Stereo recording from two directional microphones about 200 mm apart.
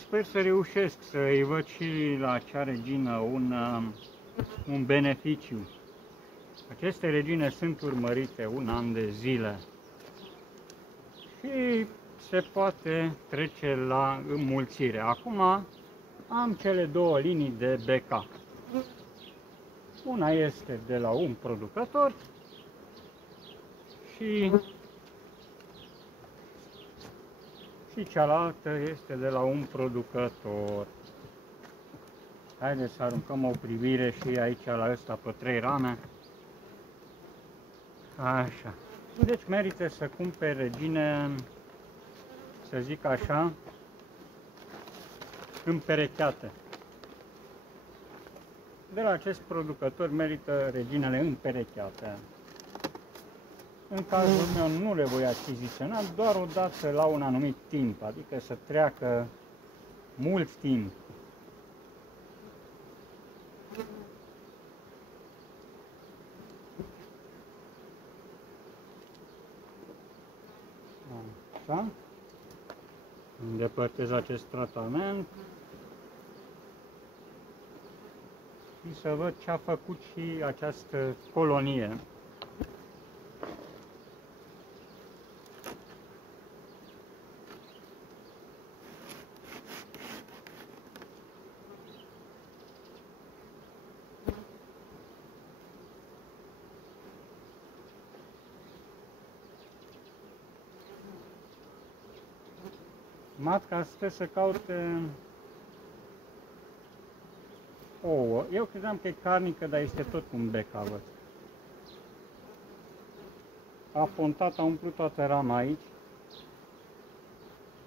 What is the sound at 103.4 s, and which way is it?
Speech, 15° right (ahead or behind).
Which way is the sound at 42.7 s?
10° right (ahead or behind).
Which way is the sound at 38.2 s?
5° right (ahead or behind).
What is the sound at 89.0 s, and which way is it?
Rub, 10° right (ahead or behind).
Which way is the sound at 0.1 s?
10° left (ahead or behind).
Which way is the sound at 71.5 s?
25° right (ahead or behind).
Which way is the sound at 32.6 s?
15° right (ahead or behind).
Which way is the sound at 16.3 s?
15° right (ahead or behind).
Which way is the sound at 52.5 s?
15° right (ahead or behind).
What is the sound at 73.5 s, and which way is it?
Speech, 25° right (ahead or behind).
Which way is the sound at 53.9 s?
15° right (ahead or behind).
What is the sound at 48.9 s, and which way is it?
Speech, 20° right (ahead or behind).